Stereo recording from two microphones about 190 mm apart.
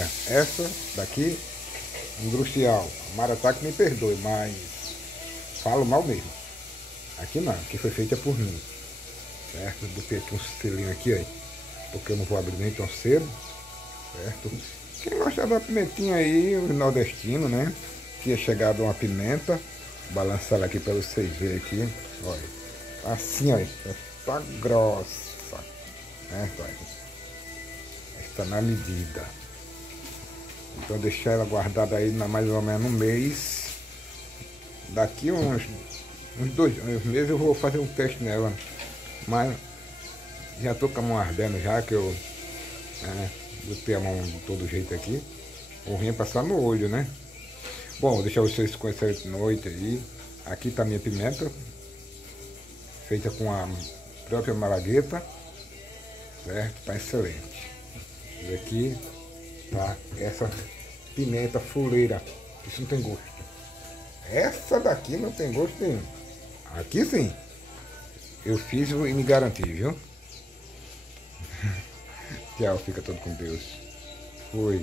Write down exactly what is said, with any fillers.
Essa daqui, industrial. Maratá que me perdoe, mas falo mal mesmo. Aqui não, aqui foi feita por mim. Certo? Botei aqui um selinho aqui, aí, porque eu não vou abrir nem tão cedo. Certo? Quem gosta da pimentinha aí, os nordestinos, né? Tinha chegado uma pimenta. Vou balançar ela aqui para vocês verem aqui. Olha. Assim, olha. Tá grossa. Né? Está na medida. Então deixar ela guardada aí na mais ou menos um mês. Daqui uns, uns dois uns meses eu vou fazer um teste nela. Mas já tô com a mão ardendo já, que eu né, botei a mão de todo jeito aqui. O ruim é passar no olho, né? Bom, vou deixar vocês conhecerem de noite aí. Aqui tá minha pimenta, feita com a própria malagueta, certo? Tá excelente. E aqui tá essa pimenta fuleira. Isso não tem gosto. Essa daqui não tem gosto nenhum. Aqui sim. Eu fiz e me garanti, viu? Tchau, fica todo com Deus. Fui.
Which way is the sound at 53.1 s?
5° left (ahead or behind).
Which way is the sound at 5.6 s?
10° left (ahead or behind).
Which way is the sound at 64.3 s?
20° left (ahead or behind).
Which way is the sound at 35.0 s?
5° left (ahead or behind).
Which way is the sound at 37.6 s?
10° left (ahead or behind).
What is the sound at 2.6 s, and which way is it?
Speech, 15° left (ahead or behind).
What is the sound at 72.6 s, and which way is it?
Speech, centre (ahead or behind).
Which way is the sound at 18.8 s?
10° left (ahead or behind).